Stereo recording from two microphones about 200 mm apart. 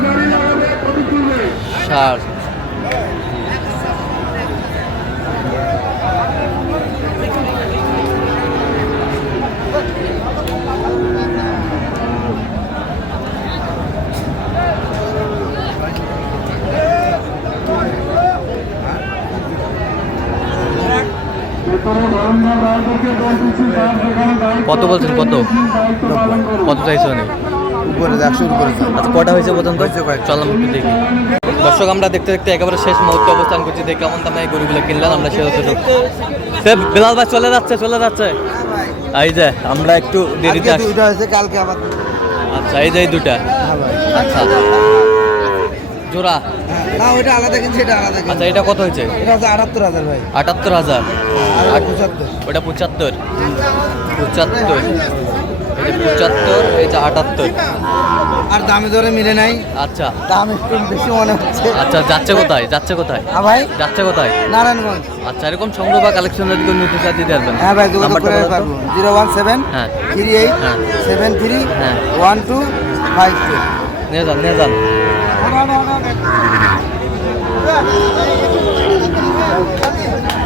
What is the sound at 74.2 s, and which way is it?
A man's voice, 10° left (ahead or behind).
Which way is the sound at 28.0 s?
15° left (ahead or behind).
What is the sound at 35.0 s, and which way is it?
A man's voice, 5° right (ahead or behind).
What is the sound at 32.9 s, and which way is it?
Speech, 20° right (ahead or behind).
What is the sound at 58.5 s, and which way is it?
A man's voice, 55° left (ahead or behind).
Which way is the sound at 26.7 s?
5° left (ahead or behind).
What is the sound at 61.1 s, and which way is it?
A man's voice, 15° left (ahead or behind).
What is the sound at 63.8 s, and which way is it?
A man's voice, 5° left (ahead or behind).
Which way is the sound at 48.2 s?
5° left (ahead or behind).